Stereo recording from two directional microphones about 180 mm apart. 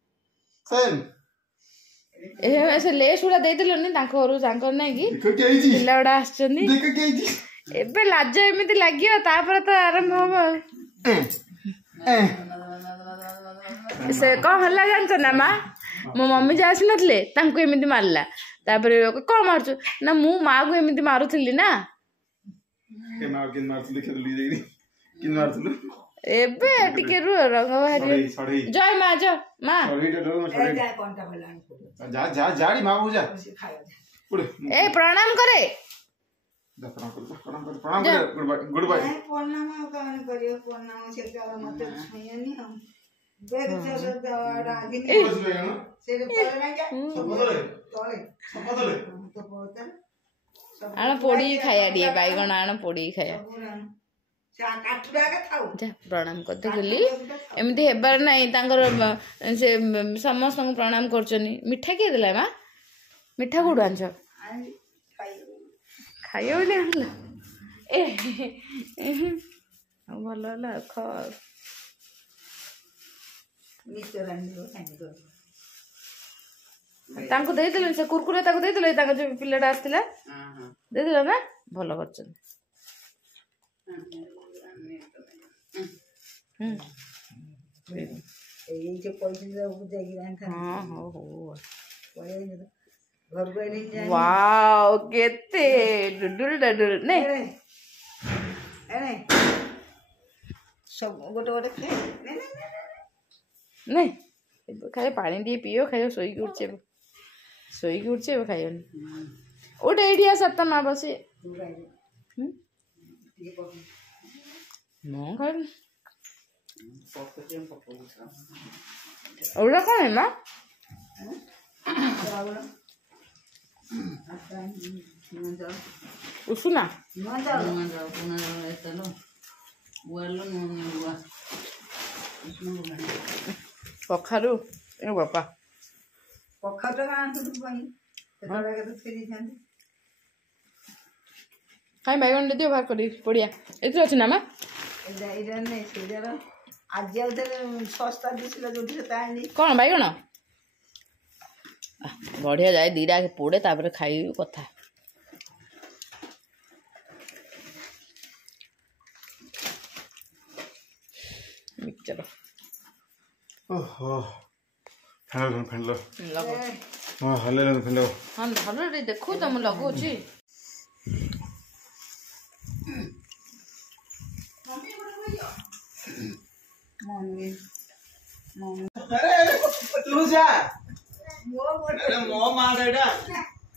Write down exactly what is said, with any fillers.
ए से लेस गुड़ा देदेल घर ना कि पिला गुड़ा आबे लाज एमती लगे तो आरंभ हम से कौन है जानच ना माँ मो मम्मी जा आसी नथिले तांको एमती मारला तापर कौन मारचु ना मु माँ को एमती मारुथली ना एबे टिके रु रंग बाहरी जय माँ जो माँ जा जा जाड़ी माँ बुझा ए प्रणाम करे प्रणाम कर प्रणाम कर प्रणाम कर गुड बाय प्रणाम कान करियो प्रणाम से का मत छयनी हम देख चल डागिन से पले ना क्या सपदले तोले सपदले तो बोतल आना पोड़ी खाया दिए बैगन आना पोड़ी खाया चा काटुडा के खाऊ जा प्रणाम करते गली एमती हेबार नाही तांकर से समस्त को प्रणाम करचनी मिठा के देला मां मिठा कोड आंछ खाइयो ले आनला ए भलो ला ख मिस्टर रानी खाइ दो तांको दे देले से कुरकुरे ताको दे देले ताको जो पिल्लाडा आस्तिला हां हां दे देला ना भलो करचन हम ए जे पैसे जो देगी रान खा हां हो हो पळे घर गए नहीं जाए वाओ केते डुडुल डुडुल नहीं ए नहीं सब गोटे गोटे खे नहीं नहीं नहीं खाली पानी दिए पियो खायो सोई के उठचे सोई के उठचे खायो उठ एडिया सत्ता मां बसे हम नो खाई ओला कौन है मां उसुना मंजा मंजा पुना एतलो वालो नो हुआ पखारू ए बापा पखाटा का आंसू भाई तेरा के तो फेरी जांदी खाई बैगन दे दियो बाहर करी पड़िया एतो अछि ना मा एदा एदा नै सेदार आज आउते सस्ता दिसला जोठी से तानी कोन बैगन बढ़िया जाए दीरा के पोड़े तापर खाई कथा मिक्सचर ओहो फैंडल फैंडल लगो हां हले न फैंडल हां हले रे देखो त म लगो छी मम्मी बड़ा भैया मम्मी मम्मी अरे तू जा मो मो मार एटा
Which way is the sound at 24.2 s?
15° right (ahead or behind).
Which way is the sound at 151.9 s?
30° right (ahead or behind).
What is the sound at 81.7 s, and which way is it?
Speech, 10° left (ahead or behind).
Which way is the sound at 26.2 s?
15° left (ahead or behind).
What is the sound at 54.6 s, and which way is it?
A woman's voice, 60° left (ahead or behind).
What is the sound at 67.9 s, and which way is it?
A child's voice, 35° right (ahead or behind).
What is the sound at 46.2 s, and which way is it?
A woman's voice, 20° left (ahead or behind).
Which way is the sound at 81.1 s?
10° right (ahead or behind).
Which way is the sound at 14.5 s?
Centre (ahead or behind).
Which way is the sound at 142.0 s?
20° right (ahead or behind).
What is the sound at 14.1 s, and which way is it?
Speech, 15° right (ahead or behind).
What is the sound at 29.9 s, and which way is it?
Speech, 15° right (ahead or behind).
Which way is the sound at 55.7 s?
20° left (ahead or behind).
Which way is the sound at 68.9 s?
30° right (ahead or behind).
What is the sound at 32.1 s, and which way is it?
Speech, 25° right (ahead or behind).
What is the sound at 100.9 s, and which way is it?
Speech, 30° left (ahead or behind).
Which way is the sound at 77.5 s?
10° left (ahead or behind).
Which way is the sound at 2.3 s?
20° left (ahead or behind).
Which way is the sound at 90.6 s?
Centre (ahead or behind).